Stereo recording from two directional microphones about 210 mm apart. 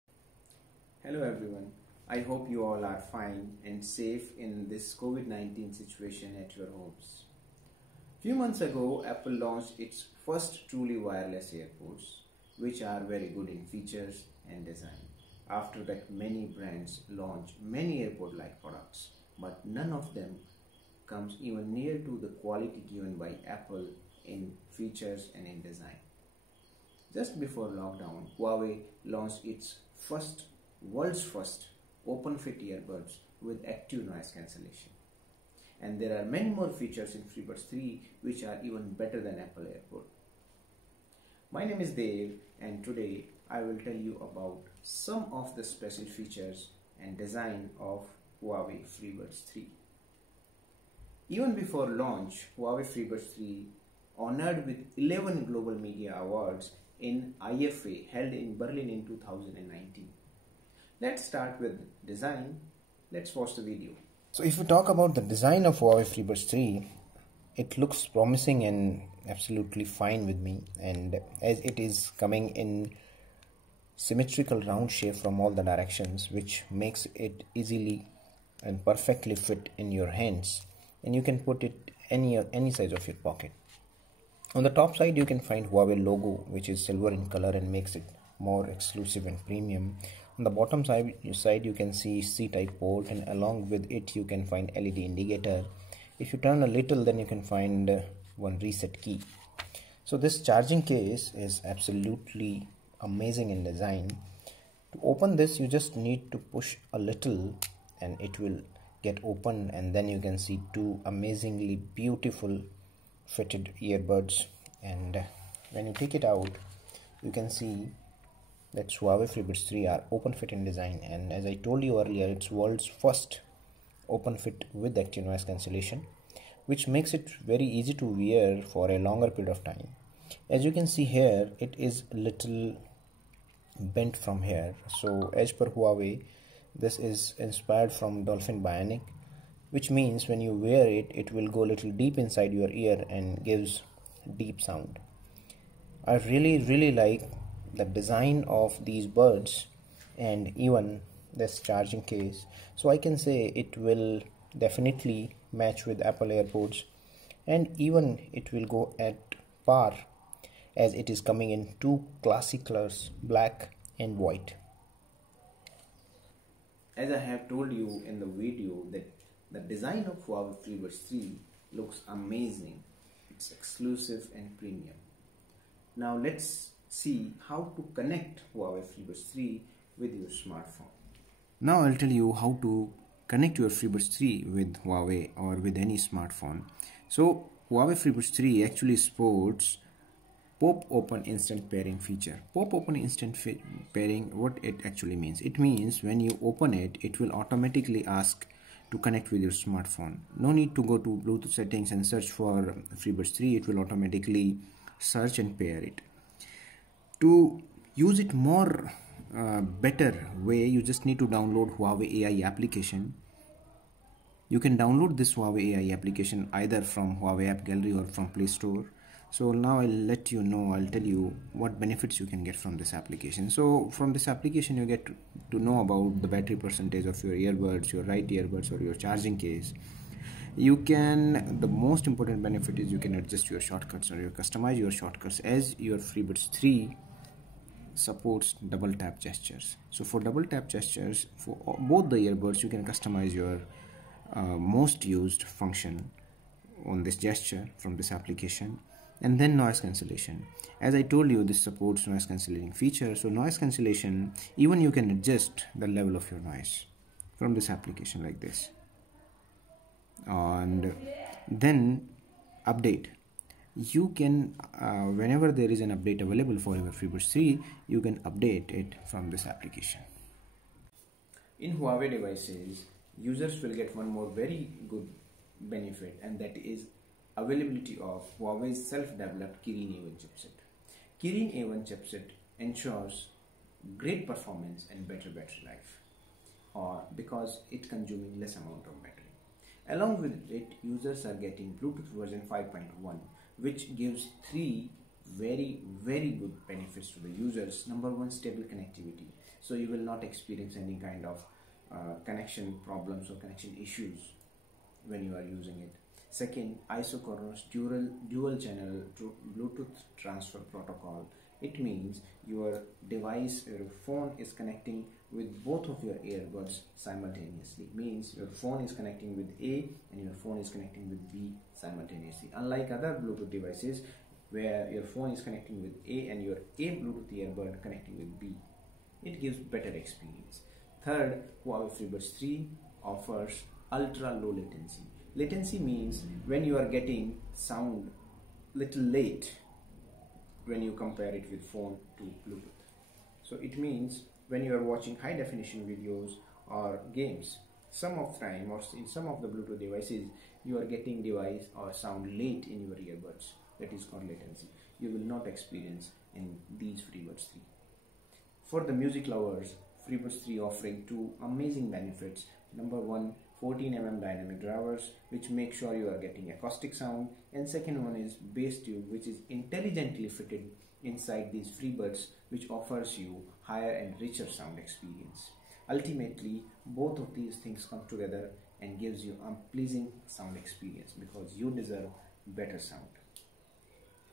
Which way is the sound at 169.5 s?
10° right (ahead or behind).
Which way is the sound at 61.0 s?
10° right (ahead or behind).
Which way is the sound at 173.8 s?
10° right (ahead or behind).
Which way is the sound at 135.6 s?
25° right (ahead or behind).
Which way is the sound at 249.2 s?
45° right (ahead or behind).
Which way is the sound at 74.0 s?
25° right (ahead or behind).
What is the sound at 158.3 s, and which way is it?
Speech, 30° right (ahead or behind).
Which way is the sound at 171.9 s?
10° right (ahead or behind).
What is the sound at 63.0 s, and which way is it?
Speech, 10° right (ahead or behind).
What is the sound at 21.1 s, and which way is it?
Speech, 10° right (ahead or behind).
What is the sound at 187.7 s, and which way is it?
Speech, 45° right (ahead or behind).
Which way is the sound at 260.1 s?
45° right (ahead or behind).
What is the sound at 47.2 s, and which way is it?
Speech, 10° right (ahead or behind).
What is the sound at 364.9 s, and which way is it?
Speech, 10° right (ahead or behind).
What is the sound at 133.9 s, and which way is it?
Speech, 20° right (ahead or behind).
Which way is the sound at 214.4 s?
50° right (ahead or behind).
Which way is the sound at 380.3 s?
10° right (ahead or behind).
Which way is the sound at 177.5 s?
10° right (ahead or behind).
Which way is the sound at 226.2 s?
45° right (ahead or behind).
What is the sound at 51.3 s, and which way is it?
Speech, 10° right (ahead or behind).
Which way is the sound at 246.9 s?
45° right (ahead or behind).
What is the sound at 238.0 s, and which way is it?
Speech, 45° right (ahead or behind).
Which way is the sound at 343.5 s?
5° right (ahead or behind).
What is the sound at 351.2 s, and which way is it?
A man's voice, 5° right (ahead or behind).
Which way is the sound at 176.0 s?
15° right (ahead or behind).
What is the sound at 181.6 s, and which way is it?
Speech, 50° right (ahead or behind).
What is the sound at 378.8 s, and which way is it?
Speech, 10° right (ahead or behind).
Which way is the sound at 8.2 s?
10° right (ahead or behind).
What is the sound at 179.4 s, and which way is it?
A man's voice, 10° right (ahead or behind).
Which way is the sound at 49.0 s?
10° right (ahead or behind).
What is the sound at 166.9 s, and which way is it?
A man's voice, 10° right (ahead or behind).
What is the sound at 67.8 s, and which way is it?
Speech, 25° right (ahead or behind).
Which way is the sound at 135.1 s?
35° right (ahead or behind).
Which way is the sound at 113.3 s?
25° right (ahead or behind).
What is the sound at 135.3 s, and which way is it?
Speech, 20° right (ahead or behind).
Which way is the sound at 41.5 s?
10° right (ahead or behind).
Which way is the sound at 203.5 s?
45° right (ahead or behind).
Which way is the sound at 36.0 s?
10° right (ahead or behind).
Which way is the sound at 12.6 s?
15° right (ahead or behind).